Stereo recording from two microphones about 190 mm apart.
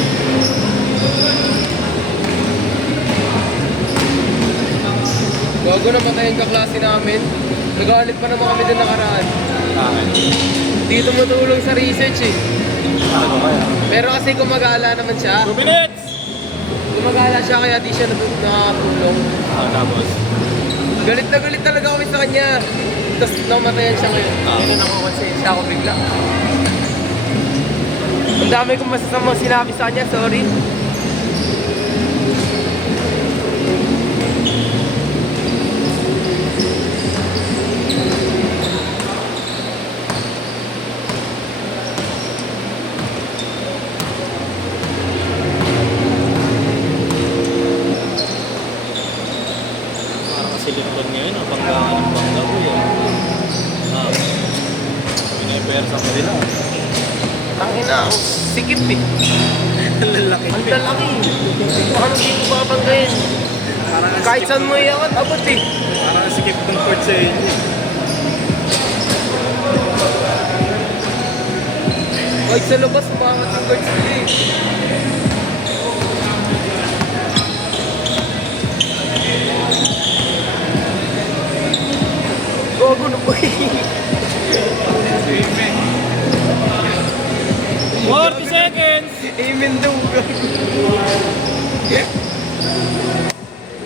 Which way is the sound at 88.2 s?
30° right (ahead or behind).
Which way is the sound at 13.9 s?
65° right (ahead or behind).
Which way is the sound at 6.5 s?
65° right (ahead or behind).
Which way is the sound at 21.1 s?
65° right (ahead or behind).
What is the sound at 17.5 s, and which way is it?
Speech, 65° right (ahead or behind).